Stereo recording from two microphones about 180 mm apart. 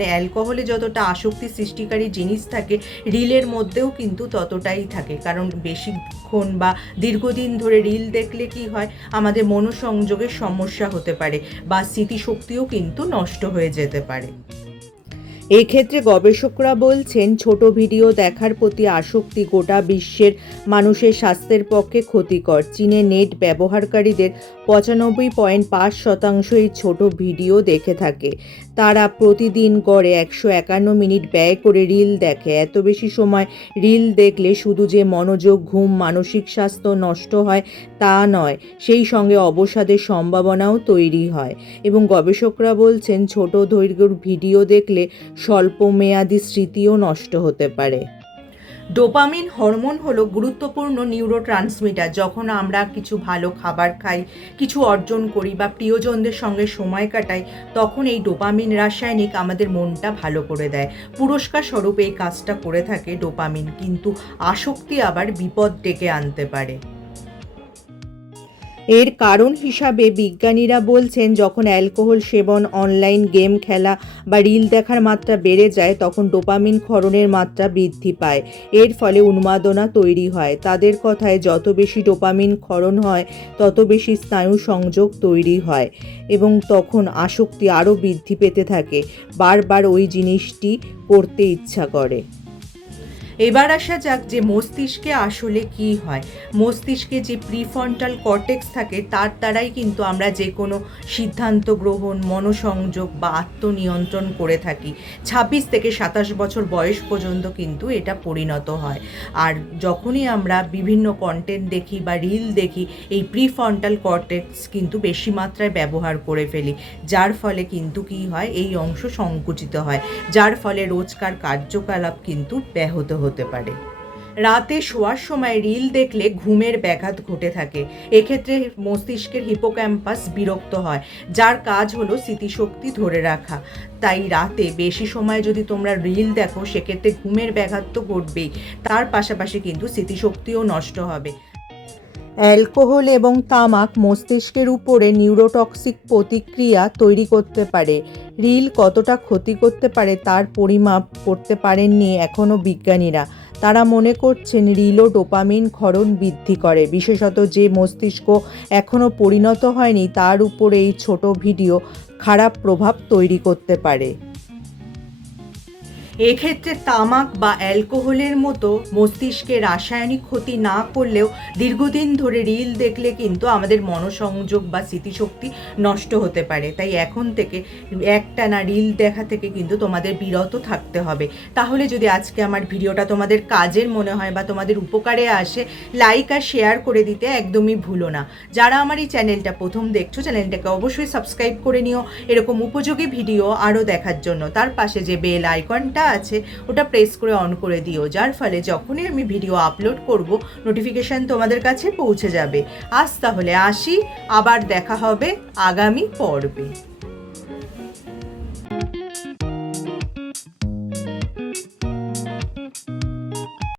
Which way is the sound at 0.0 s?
Centre (ahead or behind).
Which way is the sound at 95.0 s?
Centre (ahead or behind).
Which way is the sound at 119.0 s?
Centre (ahead or behind).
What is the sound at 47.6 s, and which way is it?
A woman's voice, 25° left (ahead or behind).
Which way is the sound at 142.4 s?
25° left (ahead or behind).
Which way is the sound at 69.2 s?
25° left (ahead or behind).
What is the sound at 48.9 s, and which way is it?
Speech, 5° right (ahead or behind).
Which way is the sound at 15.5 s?
30° left (ahead or behind).